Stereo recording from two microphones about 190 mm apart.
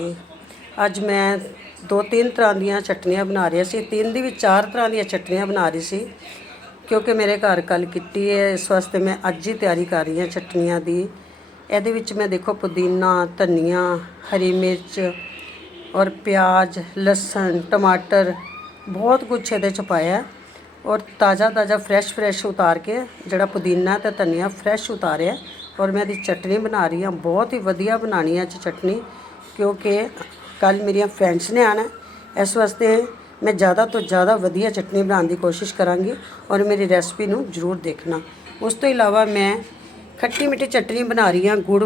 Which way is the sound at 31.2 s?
5° right (ahead or behind).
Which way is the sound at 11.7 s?
25° left (ahead or behind).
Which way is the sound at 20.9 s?
5° right (ahead or behind).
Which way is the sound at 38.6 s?
Centre (ahead or behind).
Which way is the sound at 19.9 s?
5° right (ahead or behind).